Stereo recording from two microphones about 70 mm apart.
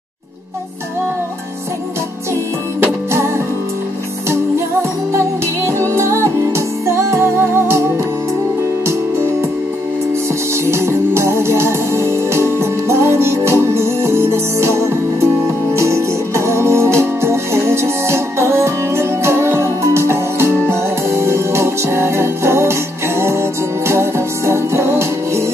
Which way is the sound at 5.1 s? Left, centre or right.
Right.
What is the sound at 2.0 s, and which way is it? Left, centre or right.
Music, right.